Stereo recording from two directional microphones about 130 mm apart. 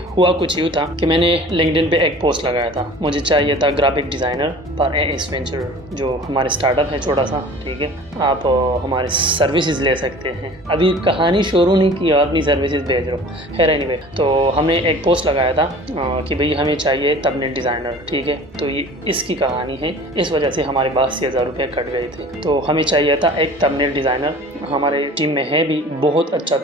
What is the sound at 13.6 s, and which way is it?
Speech, 45° right (ahead or behind).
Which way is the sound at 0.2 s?
45° right (ahead or behind).